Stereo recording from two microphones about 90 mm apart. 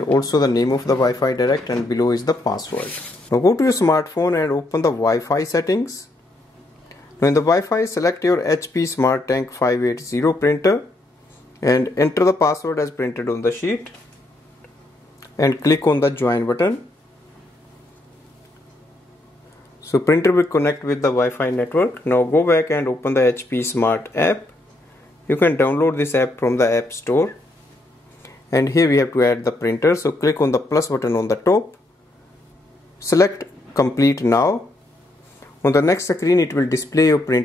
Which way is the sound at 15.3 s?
40° left (ahead or behind).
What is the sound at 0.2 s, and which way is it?
Speech, 45° left (ahead or behind).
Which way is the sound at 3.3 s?
35° left (ahead or behind).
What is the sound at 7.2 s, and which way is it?
Speech, 35° left (ahead or behind).